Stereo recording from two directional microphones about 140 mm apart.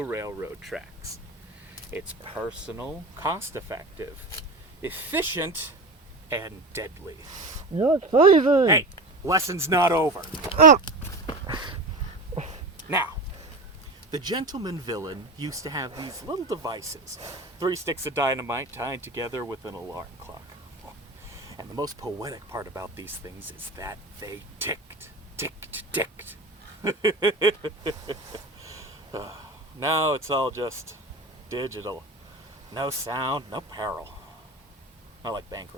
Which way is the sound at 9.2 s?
20° right (ahead or behind).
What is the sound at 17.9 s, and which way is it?
Speech, 20° right (ahead or behind).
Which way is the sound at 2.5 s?
10° right (ahead or behind).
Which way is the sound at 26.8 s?
25° right (ahead or behind).